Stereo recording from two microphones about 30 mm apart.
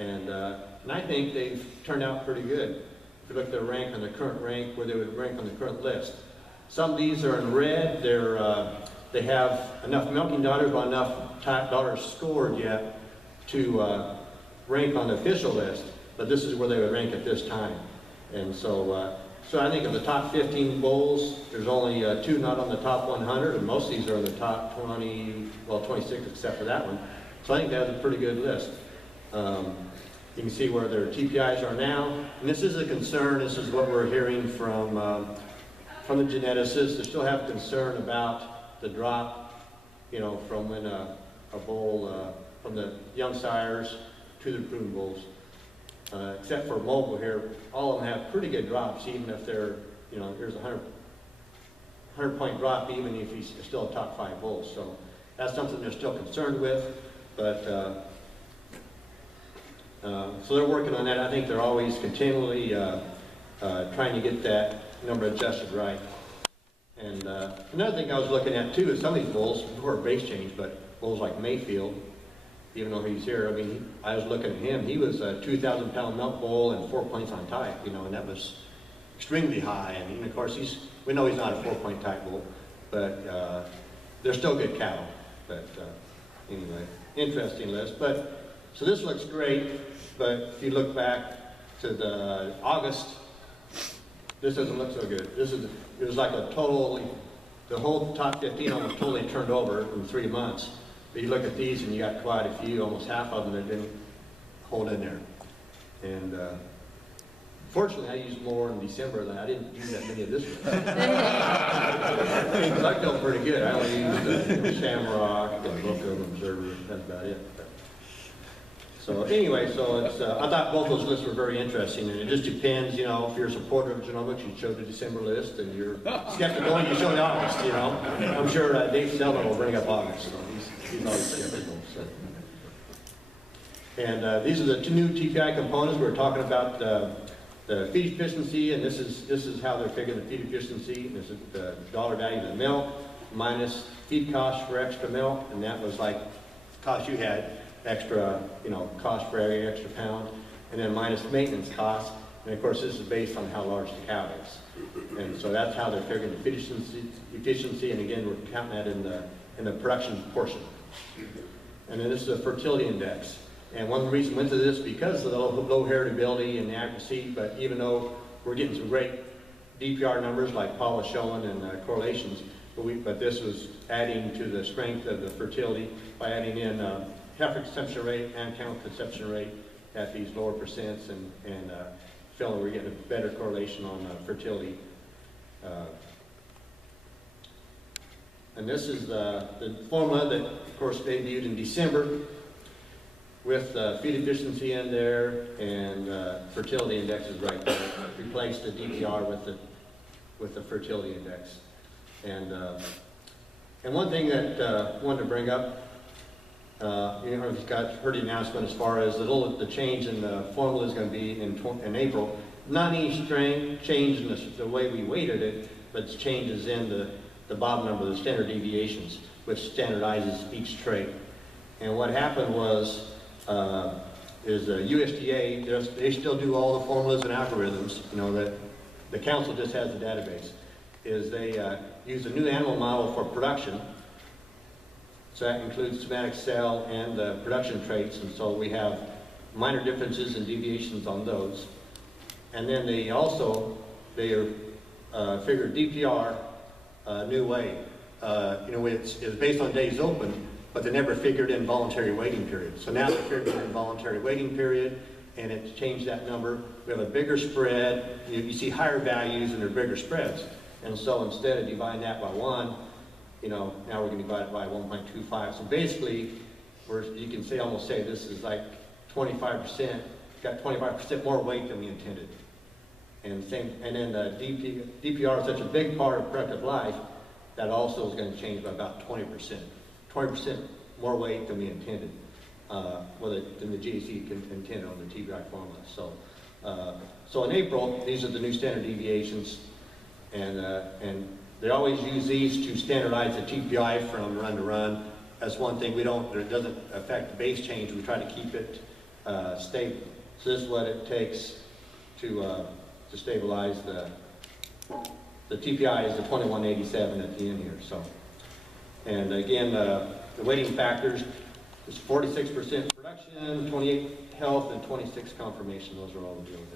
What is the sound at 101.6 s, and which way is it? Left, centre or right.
A man's voice, centre.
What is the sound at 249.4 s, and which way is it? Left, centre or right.
A man's voice, left.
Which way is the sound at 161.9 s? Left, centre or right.
Centre.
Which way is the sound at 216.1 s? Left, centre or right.
Left.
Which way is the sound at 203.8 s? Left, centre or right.
Centre.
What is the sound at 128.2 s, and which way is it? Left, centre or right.
A man's voice, centre.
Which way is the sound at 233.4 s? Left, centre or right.
Left.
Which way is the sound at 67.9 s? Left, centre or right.
Centre.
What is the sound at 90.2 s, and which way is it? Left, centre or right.
Speech, left.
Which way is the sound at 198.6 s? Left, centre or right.
Centre.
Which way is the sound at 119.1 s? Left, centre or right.
Centre.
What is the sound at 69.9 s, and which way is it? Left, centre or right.
Speech, left.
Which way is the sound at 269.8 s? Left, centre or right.
Centre.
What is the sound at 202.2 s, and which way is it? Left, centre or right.
A man's voice, centre.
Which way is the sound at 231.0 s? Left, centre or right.
Left.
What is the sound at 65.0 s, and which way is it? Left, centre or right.
A man's voice, centre.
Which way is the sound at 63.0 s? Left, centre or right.
Centre.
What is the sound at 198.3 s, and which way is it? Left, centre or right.
A man's voice, left.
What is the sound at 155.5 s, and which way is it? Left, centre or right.
A man's voice, centre.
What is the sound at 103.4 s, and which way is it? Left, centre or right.
A man's voice, centre.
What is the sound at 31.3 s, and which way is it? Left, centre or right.
A man's voice, centre.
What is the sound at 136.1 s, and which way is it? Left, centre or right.
A man's voice, centre.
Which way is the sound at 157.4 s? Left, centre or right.
Left.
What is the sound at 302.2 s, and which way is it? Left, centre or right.
A man's voice, centre.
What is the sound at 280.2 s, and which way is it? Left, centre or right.
A man's voice, centre.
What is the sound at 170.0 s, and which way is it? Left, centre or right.
A man's voice, centre.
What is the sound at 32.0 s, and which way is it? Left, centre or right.
A man's voice, centre.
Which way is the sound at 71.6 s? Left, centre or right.
Centre.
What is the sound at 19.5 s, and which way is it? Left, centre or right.
A man's voice, left.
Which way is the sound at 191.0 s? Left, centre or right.
Centre.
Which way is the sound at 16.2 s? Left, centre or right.
Left.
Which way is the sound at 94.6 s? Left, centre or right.
Centre.